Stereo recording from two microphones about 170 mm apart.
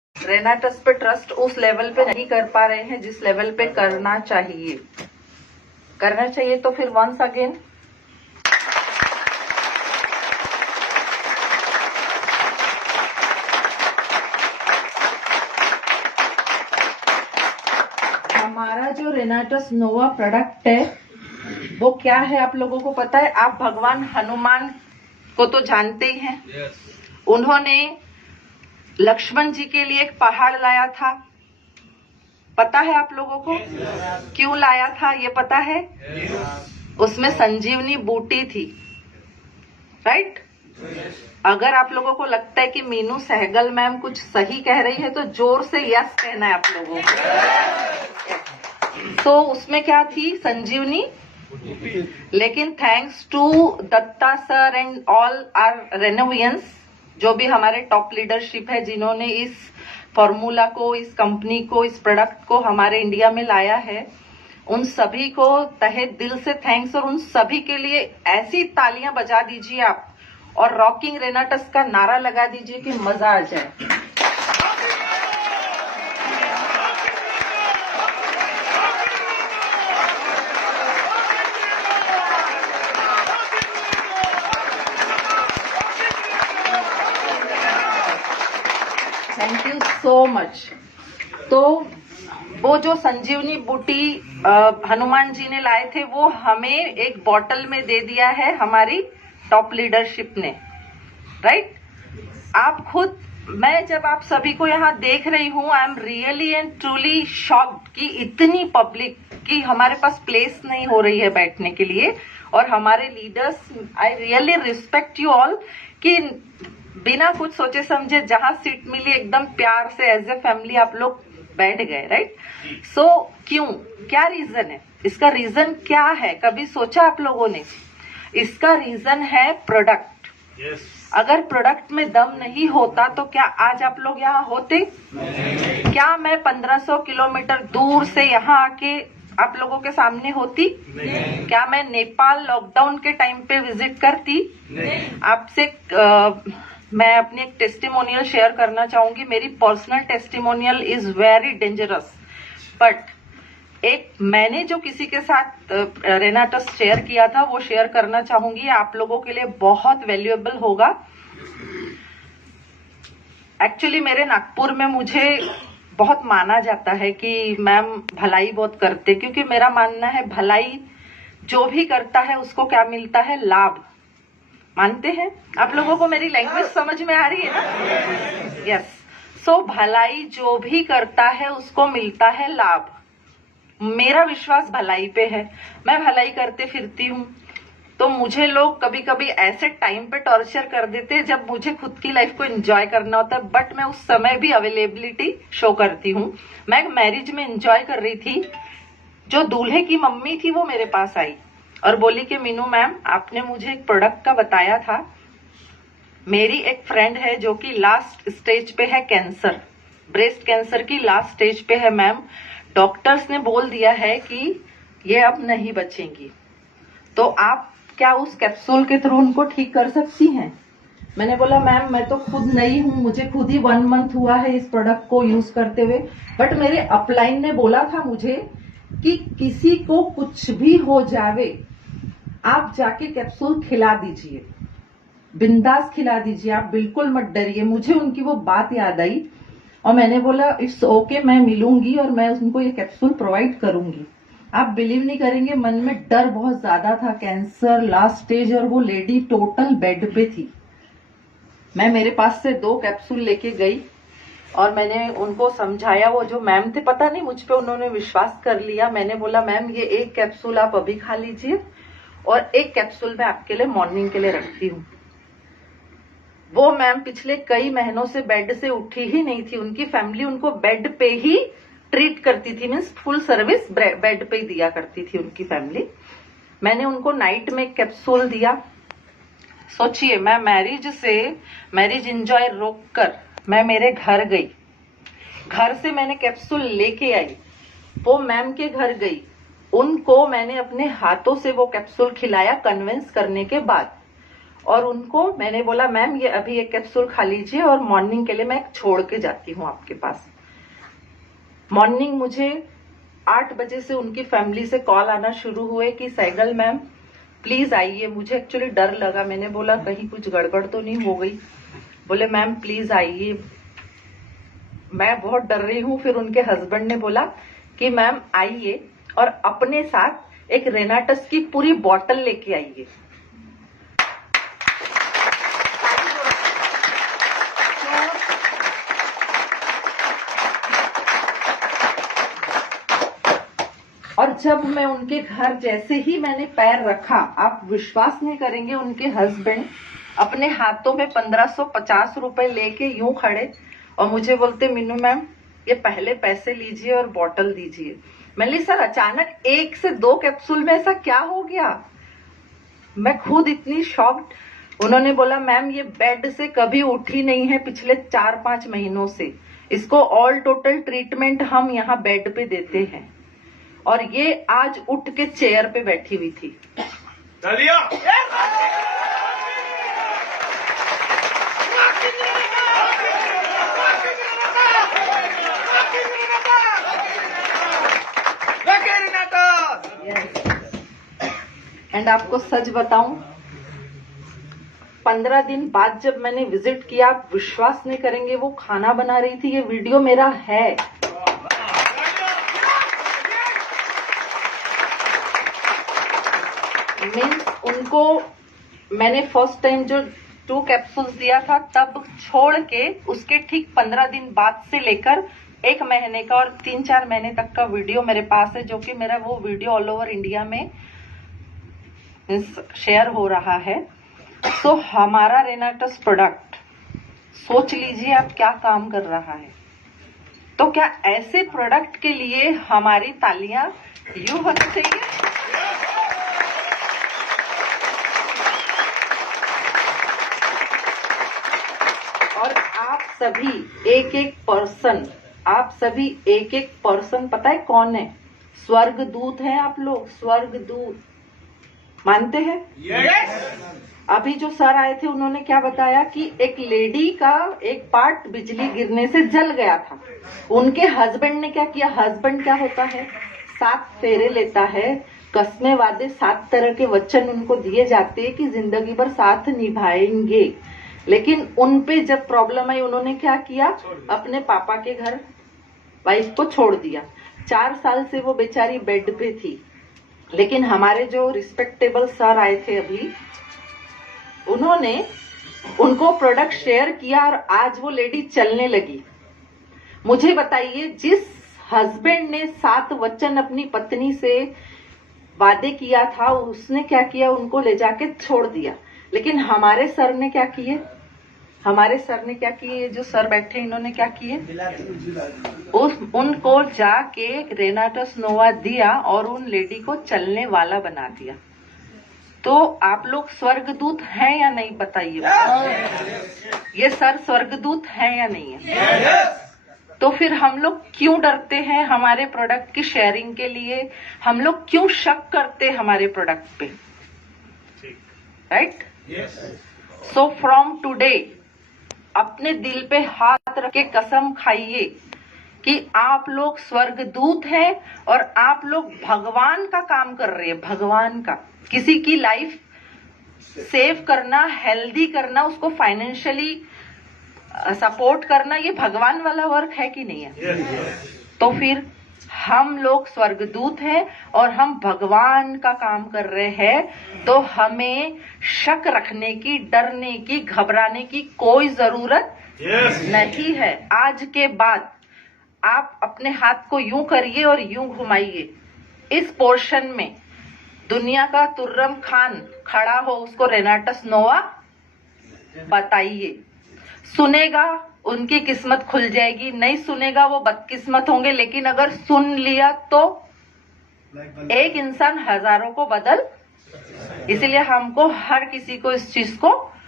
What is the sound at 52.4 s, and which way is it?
A woman's voice, centre (ahead or behind).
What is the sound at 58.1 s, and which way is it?
A woman's voice, centre (ahead or behind).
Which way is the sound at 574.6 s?
10° left (ahead or behind).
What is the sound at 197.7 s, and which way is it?
A woman's voice, 5° left (ahead or behind).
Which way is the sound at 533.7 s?
Centre (ahead or behind).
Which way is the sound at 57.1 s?
Centre (ahead or behind).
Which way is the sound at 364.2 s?
20° left (ahead or behind).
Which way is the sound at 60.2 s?
20° left (ahead or behind).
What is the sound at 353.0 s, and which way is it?
A woman's voice, 15° left (ahead or behind).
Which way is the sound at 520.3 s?
10° left (ahead or behind).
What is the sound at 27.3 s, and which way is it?
A woman's voice, 5° right (ahead or behind).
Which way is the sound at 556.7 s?
5° left (ahead or behind).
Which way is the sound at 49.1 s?
15° left (ahead or behind).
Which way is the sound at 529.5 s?
5° left (ahead or behind).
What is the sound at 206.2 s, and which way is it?
A woman's voice, centre (ahead or behind).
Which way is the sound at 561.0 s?
5° left (ahead or behind).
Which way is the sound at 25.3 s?
5° right (ahead or behind).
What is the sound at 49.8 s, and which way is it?
A woman's voice, centre (ahead or behind).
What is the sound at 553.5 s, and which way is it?
A woman's voice, 10° left (ahead or behind).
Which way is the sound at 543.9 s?
5° left (ahead or behind).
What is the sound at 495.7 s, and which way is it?
Speech, 35° left (ahead or behind).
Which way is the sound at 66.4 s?
Centre (ahead or behind).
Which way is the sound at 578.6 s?
5° left (ahead or behind).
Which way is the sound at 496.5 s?
10° left (ahead or behind).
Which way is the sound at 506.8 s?
10° left (ahead or behind).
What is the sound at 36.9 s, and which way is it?
A woman's voice, 5° right (ahead or behind).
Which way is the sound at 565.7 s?
Centre (ahead or behind).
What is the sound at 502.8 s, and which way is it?
Speech, 10° left (ahead or behind).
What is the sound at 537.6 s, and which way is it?
A woman's voice, centre (ahead or behind).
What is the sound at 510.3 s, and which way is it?
A woman's voice, 10° left (ahead or behind).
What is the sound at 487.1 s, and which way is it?
Speech, 5° left (ahead or behind).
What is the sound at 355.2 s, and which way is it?
A woman's voice, 15° left (ahead or behind).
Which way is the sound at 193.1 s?
10° left (ahead or behind).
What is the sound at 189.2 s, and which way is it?
A woman's voice, centre (ahead or behind).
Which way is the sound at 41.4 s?
Centre (ahead or behind).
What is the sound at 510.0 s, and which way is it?
A woman's voice, 10° left (ahead or behind).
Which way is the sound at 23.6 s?
10° left (ahead or behind).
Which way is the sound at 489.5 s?
25° left (ahead or behind).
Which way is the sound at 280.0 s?
10° right (ahead or behind).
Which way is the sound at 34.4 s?
Centre (ahead or behind).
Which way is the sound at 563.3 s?
5° left (ahead or behind).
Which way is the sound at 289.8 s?
20° left (ahead or behind).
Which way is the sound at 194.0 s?
Centre (ahead or behind).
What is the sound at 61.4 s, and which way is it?
A woman's voice, 5° right (ahead or behind).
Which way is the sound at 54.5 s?
Centre (ahead or behind).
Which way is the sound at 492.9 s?
5° left (ahead or behind).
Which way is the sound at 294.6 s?
15° left (ahead or behind).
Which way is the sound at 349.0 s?
20° left (ahead or behind).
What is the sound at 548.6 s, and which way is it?
A woman's voice, 10° left (ahead or behind).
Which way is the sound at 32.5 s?
Centre (ahead or behind).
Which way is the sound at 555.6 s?
10° left (ahead or behind).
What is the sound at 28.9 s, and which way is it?
A woman's voice, 5° right (ahead or behind).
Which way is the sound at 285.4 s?
5° left (ahead or behind).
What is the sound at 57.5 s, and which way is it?
Speech, 10° left (ahead or behind).